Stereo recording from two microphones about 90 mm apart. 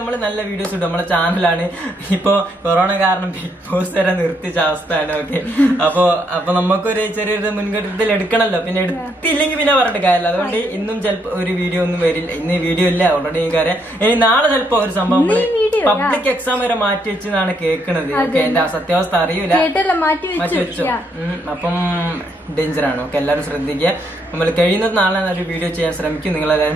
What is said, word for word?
നമ്മൾ നല്ല വീഡിയോസ് ഇടും നമ്മുടെ ചാനലാണ്. ഇപ്പൊ കൊറോണ കാരണം ബിഗ് ബോസ് വരെ നിർത്തിച്ച അവസ്ഥയാണ്. ഓക്കെ, അപ്പൊ അപ്പൊ നമുക്കൊരു ചെറിയൊരു മുൻകരുതൽ എടുക്കണല്ലോ. പിന്നെ എടുത്തില്ലെങ്കിൽ പിന്നെ പറഞ്ഞിട്ട് കാര്യമില്ല. അതുകൊണ്ട് ഇന്നും ചിലപ്പോ ഒരു വീഡിയോ ഒന്നും വരില്ല. ഇന്ന് വീഡിയോ ഇല്ല ഓൾറെഡി എനിക്കറിയാം. ഇനി നാളെ ചിലപ്പോ ഒരു സംഭവം പബ്ലിക് എക്സാം വരെ മാറ്റി വെച്ചെന്നാണ് കേൾക്കണത്. ഓക്കെ, എന്റെ സത്യാവസ്ഥ അറിയൂല, മാറ്റി വെച്ചു. അപ്പം ഡേഞ്ചർ ആണ്. ഓക്കെ, എല്ലാവരും ശ്രദ്ധിക്കുക. നമ്മൾ കഴിയുന്നത് നാളെ ഒരു വീഡിയോ ചെയ്യാൻ ശ്രമിക്കും. നിങ്ങളെല്ലാവരും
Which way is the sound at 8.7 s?
20° left (ahead or behind).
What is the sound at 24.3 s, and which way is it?
A woman's voice, 20° left (ahead or behind).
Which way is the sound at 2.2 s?
20° right (ahead or behind).